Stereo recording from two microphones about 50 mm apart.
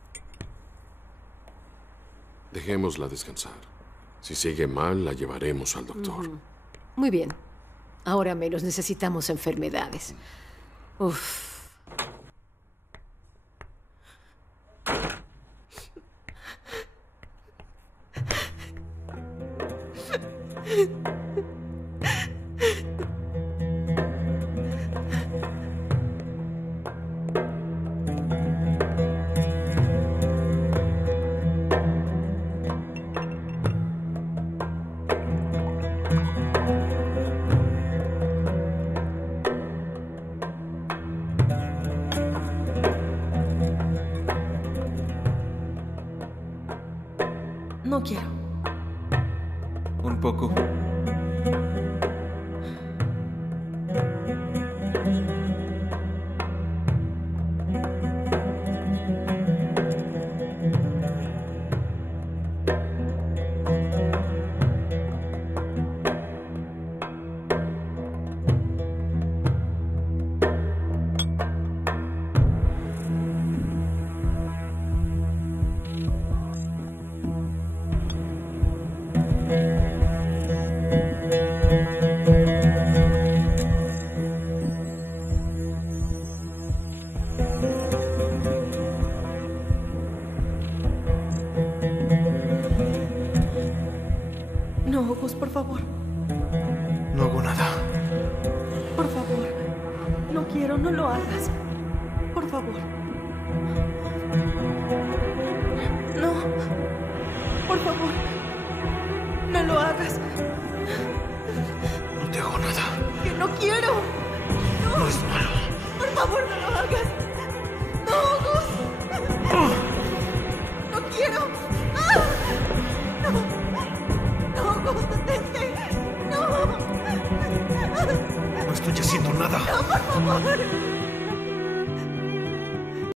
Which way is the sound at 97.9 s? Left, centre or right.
Right.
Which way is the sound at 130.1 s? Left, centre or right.
Right.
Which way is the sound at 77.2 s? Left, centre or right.
Right.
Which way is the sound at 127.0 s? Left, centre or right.
Right.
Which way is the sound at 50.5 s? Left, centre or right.
Right.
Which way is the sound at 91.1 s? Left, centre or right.
Right.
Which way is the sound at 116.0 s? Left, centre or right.
Centre.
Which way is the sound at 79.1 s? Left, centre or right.
Right.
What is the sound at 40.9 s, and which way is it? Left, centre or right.
Music, right.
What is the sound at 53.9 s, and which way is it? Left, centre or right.
Music, right.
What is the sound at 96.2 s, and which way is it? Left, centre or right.
Music, right.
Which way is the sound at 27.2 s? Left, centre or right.
Right.